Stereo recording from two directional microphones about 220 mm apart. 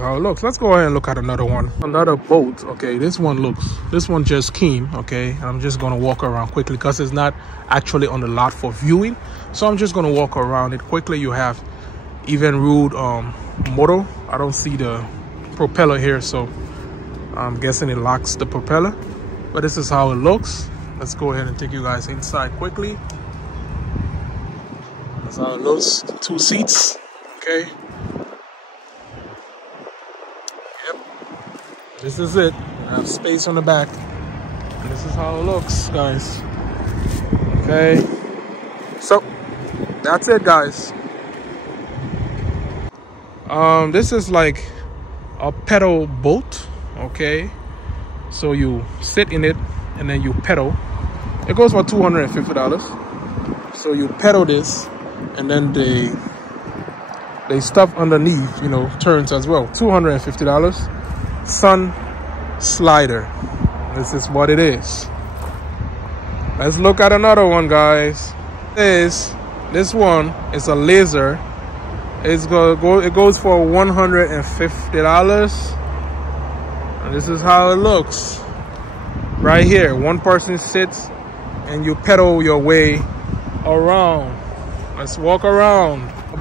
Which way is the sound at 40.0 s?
5° left (ahead or behind).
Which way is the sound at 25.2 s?
20° left (ahead or behind).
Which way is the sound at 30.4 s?
20° left (ahead or behind).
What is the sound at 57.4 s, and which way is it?
Speech, 5° left (ahead or behind).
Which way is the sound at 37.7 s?
10° right (ahead or behind).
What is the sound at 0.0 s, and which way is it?
Speech, 10° left (ahead or behind).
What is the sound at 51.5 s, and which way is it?
Speech, 5° left (ahead or behind).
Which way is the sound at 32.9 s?
25° right (ahead or behind).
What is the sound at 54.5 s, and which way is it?
A man's voice, 30° left (ahead or behind).